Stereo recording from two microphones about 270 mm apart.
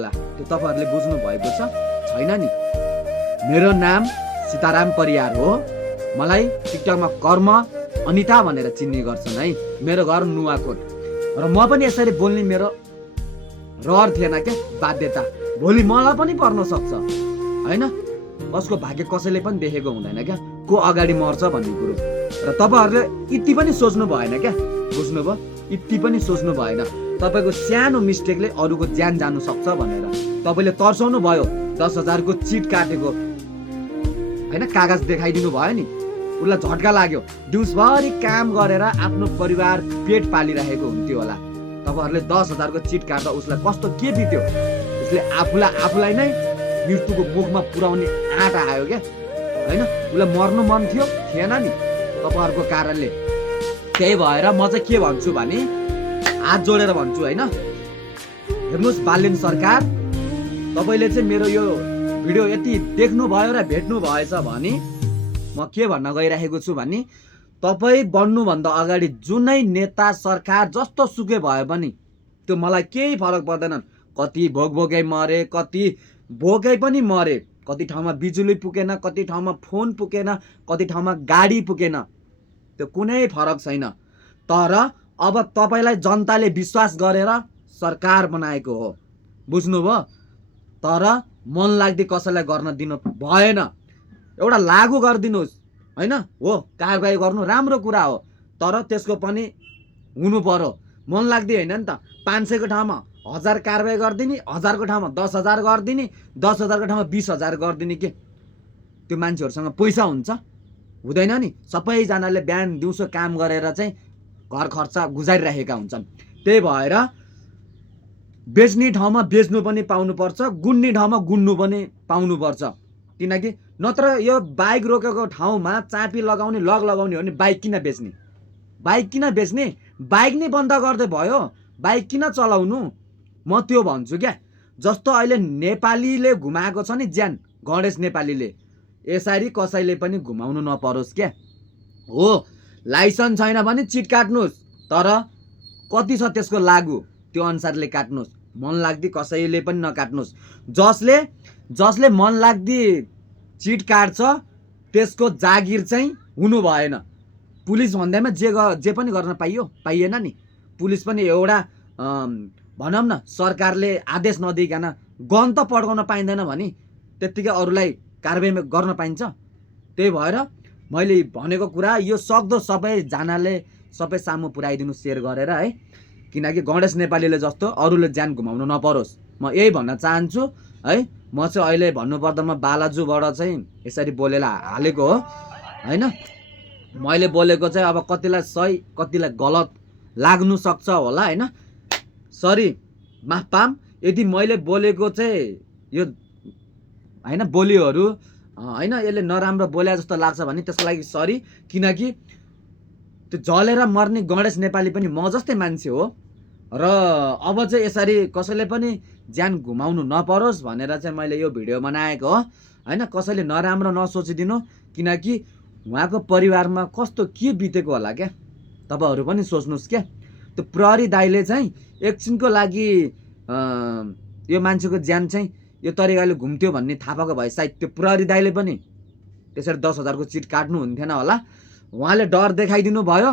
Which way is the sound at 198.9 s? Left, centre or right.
Centre.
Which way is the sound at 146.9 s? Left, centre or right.
Centre.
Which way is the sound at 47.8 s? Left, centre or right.
Centre.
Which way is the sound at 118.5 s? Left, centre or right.
Centre.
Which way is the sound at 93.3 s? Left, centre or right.
Centre.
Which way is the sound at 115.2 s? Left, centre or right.
Centre.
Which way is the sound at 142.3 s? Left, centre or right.
Right.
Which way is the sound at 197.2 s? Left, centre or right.
Centre.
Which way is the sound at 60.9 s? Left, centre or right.
Centre.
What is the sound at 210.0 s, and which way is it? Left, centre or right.
Speech, centre.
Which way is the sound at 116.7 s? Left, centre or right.
Centre.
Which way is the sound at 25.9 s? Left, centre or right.
Centre.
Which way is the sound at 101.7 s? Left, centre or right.
Right.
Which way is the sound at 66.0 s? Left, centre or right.
Centre.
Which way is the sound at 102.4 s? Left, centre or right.
Centre.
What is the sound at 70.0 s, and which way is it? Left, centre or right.
Speech, centre.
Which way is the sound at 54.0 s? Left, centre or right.
Centre.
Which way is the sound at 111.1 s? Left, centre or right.
Centre.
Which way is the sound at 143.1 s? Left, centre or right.
Centre.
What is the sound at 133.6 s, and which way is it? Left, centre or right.
Speech, centre.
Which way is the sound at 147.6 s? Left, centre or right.
Centre.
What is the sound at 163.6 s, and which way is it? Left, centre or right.
Speech, centre.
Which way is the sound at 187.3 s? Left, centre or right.
Centre.